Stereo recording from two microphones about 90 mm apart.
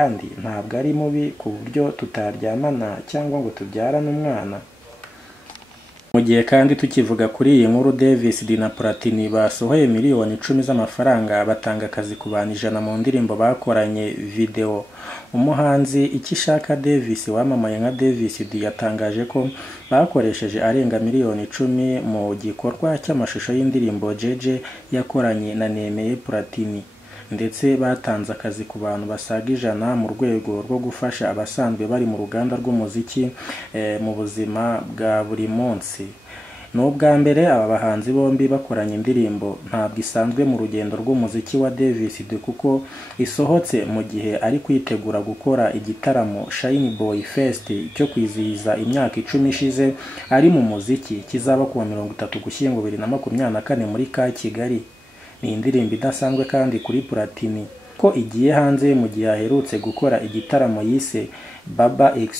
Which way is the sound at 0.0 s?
5° left (ahead or behind).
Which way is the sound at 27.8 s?
5° left (ahead or behind).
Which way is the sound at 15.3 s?
10° left (ahead or behind).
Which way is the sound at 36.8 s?
5° left (ahead or behind).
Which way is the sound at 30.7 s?
15° left (ahead or behind).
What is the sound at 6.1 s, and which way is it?
Speech, 5° left (ahead or behind).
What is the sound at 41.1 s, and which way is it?
Speech, 30° left (ahead or behind).